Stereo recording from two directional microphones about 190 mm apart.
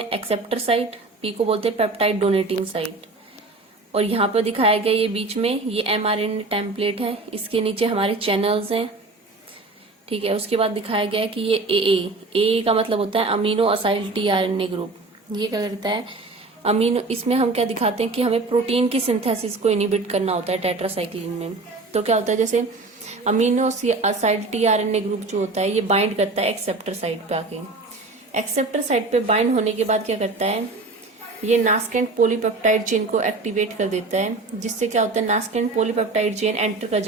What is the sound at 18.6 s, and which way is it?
A woman's voice, 30° right (ahead or behind).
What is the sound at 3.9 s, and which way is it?
A woman's voice, 30° right (ahead or behind).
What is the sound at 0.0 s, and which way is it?
A woman's voice, 30° right (ahead or behind).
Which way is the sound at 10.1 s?
30° right (ahead or behind).